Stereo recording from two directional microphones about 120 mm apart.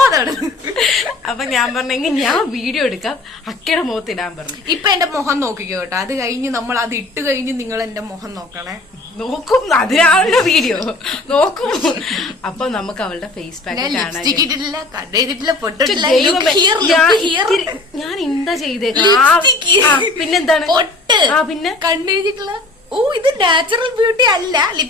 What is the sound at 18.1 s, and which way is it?
A woman's voice, centre (ahead or behind).